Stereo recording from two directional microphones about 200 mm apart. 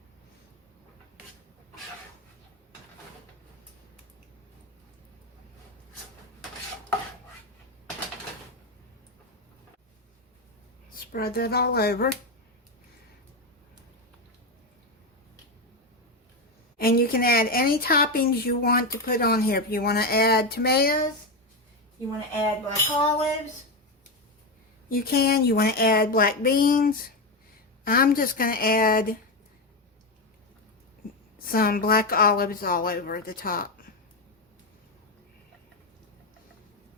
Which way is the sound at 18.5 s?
50° left (ahead or behind).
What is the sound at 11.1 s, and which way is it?
A woman's voice, 50° left (ahead or behind).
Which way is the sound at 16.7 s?
50° left (ahead or behind).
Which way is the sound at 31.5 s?
45° left (ahead or behind).